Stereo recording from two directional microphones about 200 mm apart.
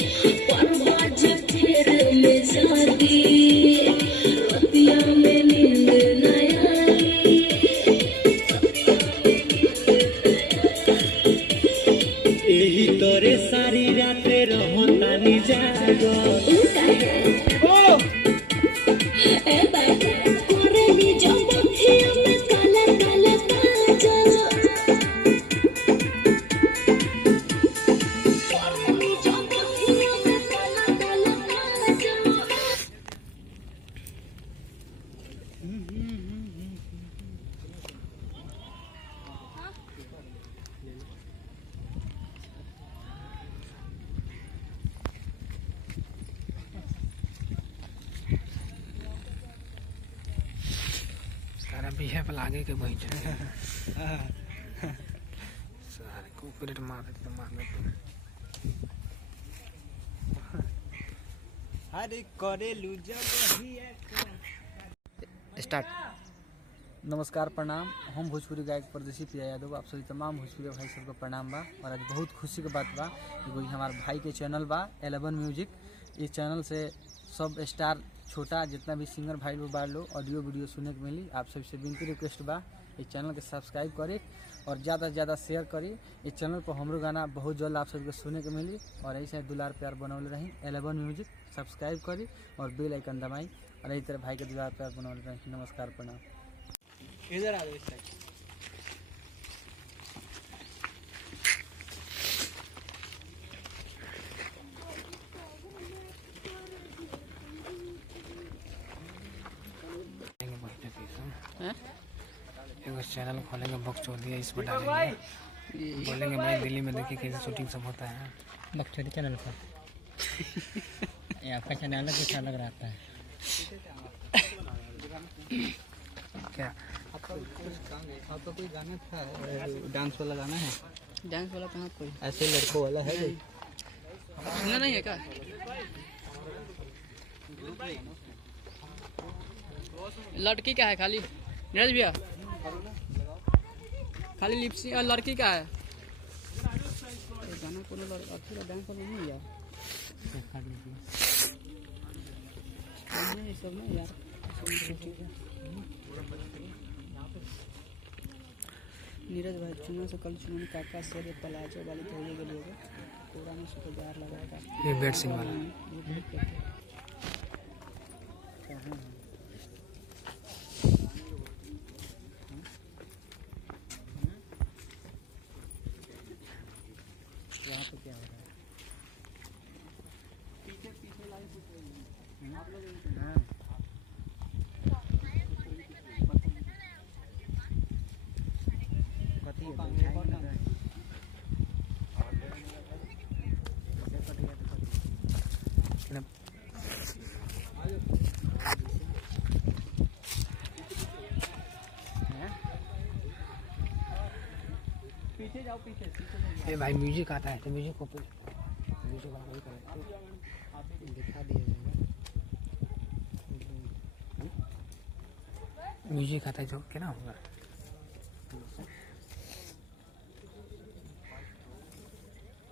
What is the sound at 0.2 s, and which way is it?
Music, 60° left (ahead or behind).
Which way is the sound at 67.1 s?
20° left (ahead or behind).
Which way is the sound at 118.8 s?
60° left (ahead or behind).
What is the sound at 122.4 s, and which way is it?
Speech, 60° left (ahead or behind).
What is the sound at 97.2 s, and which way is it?
Speech, 35° left (ahead or behind).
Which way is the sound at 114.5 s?
10° right (ahead or behind).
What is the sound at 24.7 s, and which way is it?
Music, 50° left (ahead or behind).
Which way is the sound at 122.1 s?
45° left (ahead or behind).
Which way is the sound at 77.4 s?
30° left (ahead or behind).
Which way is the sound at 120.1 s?
25° left (ahead or behind).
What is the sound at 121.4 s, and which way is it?
Speech, 65° left (ahead or behind).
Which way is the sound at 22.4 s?
35° left (ahead or behind).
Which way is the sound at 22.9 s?
55° left (ahead or behind).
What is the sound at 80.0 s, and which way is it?
Speech, 35° left (ahead or behind).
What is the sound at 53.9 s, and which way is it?
Speech, 55° left (ahead or behind).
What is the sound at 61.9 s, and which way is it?
Speech, 25° left (ahead or behind).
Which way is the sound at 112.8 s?
10° left (ahead or behind).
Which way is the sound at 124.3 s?
40° left (ahead or behind).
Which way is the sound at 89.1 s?
25° left (ahead or behind).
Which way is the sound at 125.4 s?
35° left (ahead or behind).